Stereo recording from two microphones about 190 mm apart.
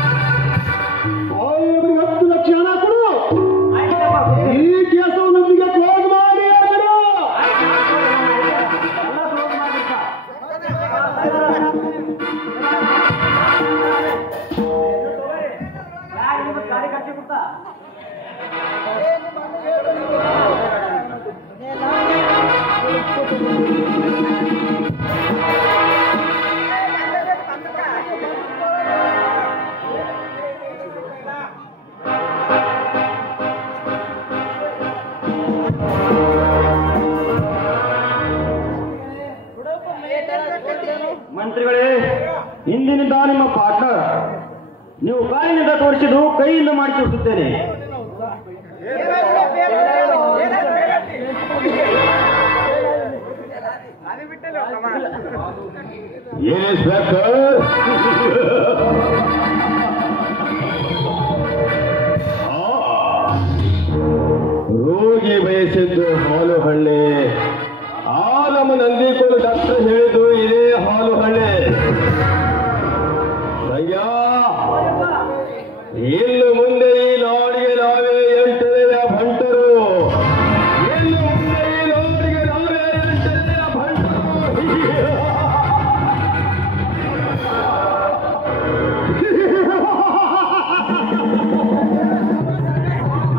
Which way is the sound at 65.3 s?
65° left (ahead or behind).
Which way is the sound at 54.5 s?
60° left (ahead or behind).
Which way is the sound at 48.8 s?
60° left (ahead or behind).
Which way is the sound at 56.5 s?
65° left (ahead or behind).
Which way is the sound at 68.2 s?
65° left (ahead or behind).